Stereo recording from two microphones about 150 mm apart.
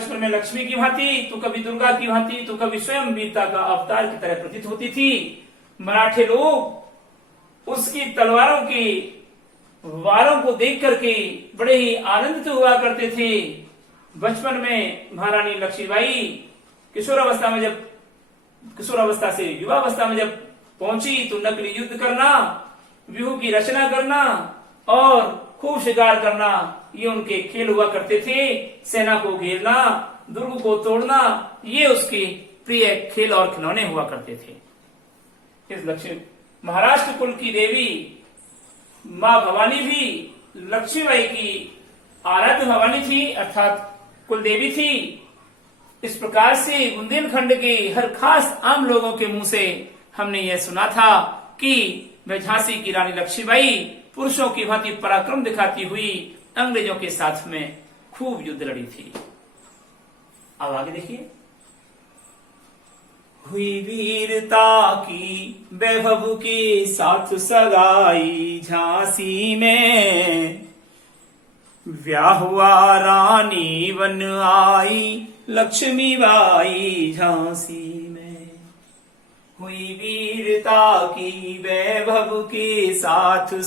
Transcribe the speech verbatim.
में लक्ष्मी की भांति तो कभी दुर्गा की भांति तो कभी स्वयं वीरता का अवतार की तरह प्रतीत होती थी। मराठे लोग उसकी तलवारों के वारों को देख करके बड़े ही आनंदित हुआ करते थे। बचपन में महारानी लक्ष्मीबाई किशोरावस्था में जब किशोरावस्था से युवावस्था में जब पहुंची तो नकली युद्ध करना, व्यूह की रचना करना और खूब शिकार करना ये उनके खेल हुआ करते थे। सेना को घेरना, दुर्ग को तोड़ना ये उसके प्रिय खेल और खिलौने हुआ करते थे। इस लक्ष्मी महाराष्ट्र कुल की देवी माँ भवानी भी लक्ष्मीबाई की आराध्य भवानी थी अर्थात कुल देवी थी। इस प्रकार से बुंदेलखंड के हर खास आम लोगों के मुंह से हमने यह सुना था कि वह झांसी की रानी लक्ष्मीबाई पुरुषों की भांति पराक्रम दिखाती हुई अंग्रेजों के साथ में खूब युद्ध लड़ी थी। अब आगे देखिए। हुई वीरता की वैभव के साथ सगाई झांसी में, ब्याह हुआ रानी बन आई लक्ष्मीबाई झांसी में। हुई वीरता की वैभव के साथ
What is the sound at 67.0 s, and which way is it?
Speech, 40° right (ahead or behind).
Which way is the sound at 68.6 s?
80° right.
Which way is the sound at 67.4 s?
50° right (ahead or behind).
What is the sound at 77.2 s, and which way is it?
Music, 90° right.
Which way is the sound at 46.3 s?
20° left (ahead or behind).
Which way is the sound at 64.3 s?
15° right (ahead or behind).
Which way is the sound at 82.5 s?
15° left (ahead or behind).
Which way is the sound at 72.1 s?
15° right (ahead or behind).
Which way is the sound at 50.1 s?
Centre (ahead or behind).